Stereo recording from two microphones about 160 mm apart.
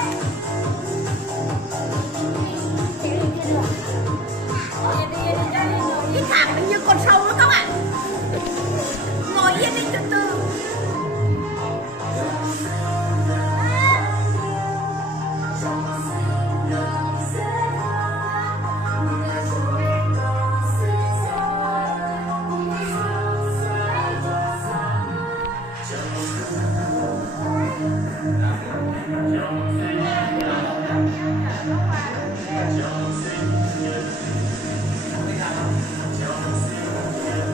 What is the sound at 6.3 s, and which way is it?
Music, 85° right.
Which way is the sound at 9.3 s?
90° right.